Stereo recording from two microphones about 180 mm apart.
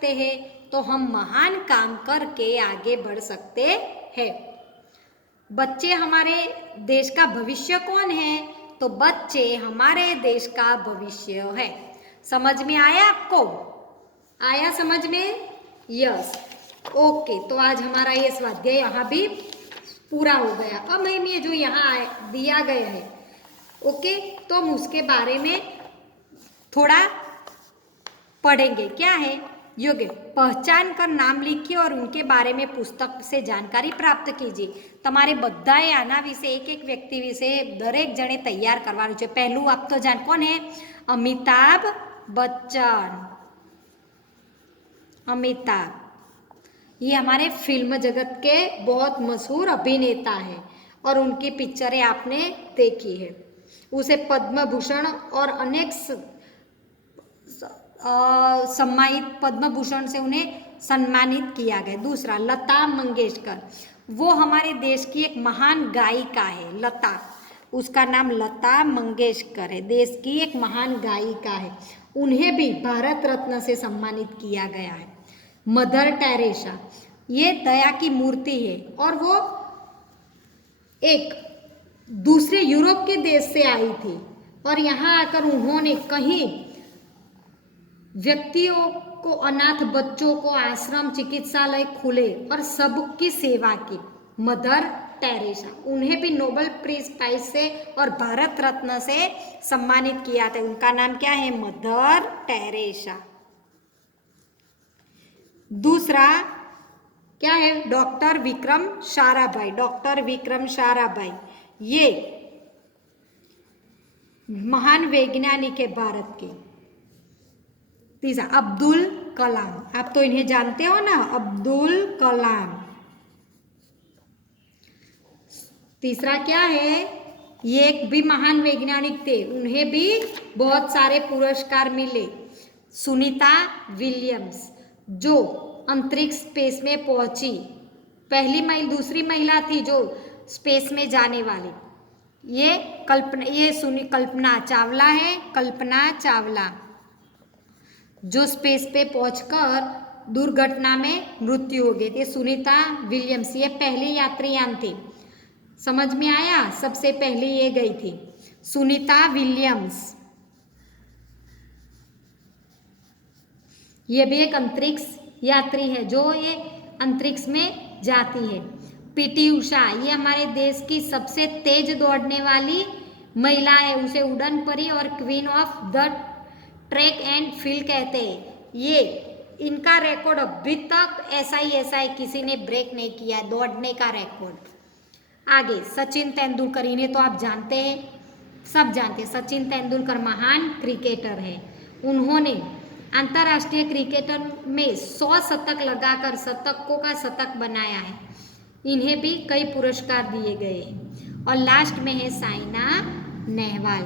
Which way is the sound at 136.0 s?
60° left (ahead or behind).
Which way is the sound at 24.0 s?
55° left (ahead or behind).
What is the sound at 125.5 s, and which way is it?
A woman's voice, 55° left (ahead or behind).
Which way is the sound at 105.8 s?
45° left (ahead or behind).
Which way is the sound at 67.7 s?
45° left (ahead or behind).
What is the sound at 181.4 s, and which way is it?
A woman's voice, 65° left (ahead or behind).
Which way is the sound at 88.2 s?
60° left (ahead or behind).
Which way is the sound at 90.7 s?
60° left (ahead or behind).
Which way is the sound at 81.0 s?
55° left (ahead or behind).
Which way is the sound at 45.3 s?
55° left (ahead or behind).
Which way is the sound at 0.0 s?
55° left (ahead or behind).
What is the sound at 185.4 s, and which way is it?
A woman's voice, 65° left (ahead or behind).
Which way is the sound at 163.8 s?
55° left (ahead or behind).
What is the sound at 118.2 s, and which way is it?
A woman's voice, 60° left (ahead or behind).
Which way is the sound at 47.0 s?
50° left (ahead or behind).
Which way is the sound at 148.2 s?
55° left (ahead or behind).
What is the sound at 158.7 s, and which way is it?
A woman's voice, 55° left (ahead or behind).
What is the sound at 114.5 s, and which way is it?
A woman's voice, 45° left (ahead or behind).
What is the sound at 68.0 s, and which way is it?
A woman's voice, 45° left (ahead or behind).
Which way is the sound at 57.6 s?
55° left (ahead or behind).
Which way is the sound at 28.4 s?
55° left (ahead or behind).